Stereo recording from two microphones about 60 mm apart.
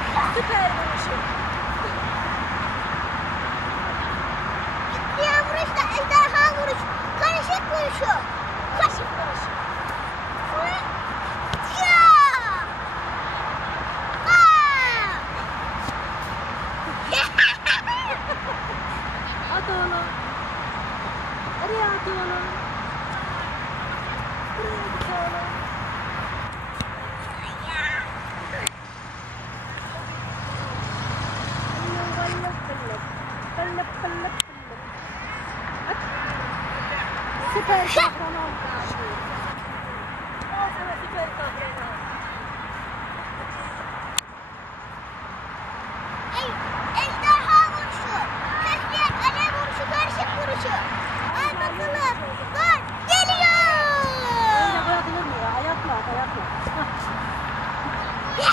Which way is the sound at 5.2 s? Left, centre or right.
Centre.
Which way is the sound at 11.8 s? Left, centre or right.
Centre.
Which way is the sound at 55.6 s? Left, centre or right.
Left.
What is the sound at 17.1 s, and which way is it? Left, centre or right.
Fowl, centre.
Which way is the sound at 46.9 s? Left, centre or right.
Centre.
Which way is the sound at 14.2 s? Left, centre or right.
Centre.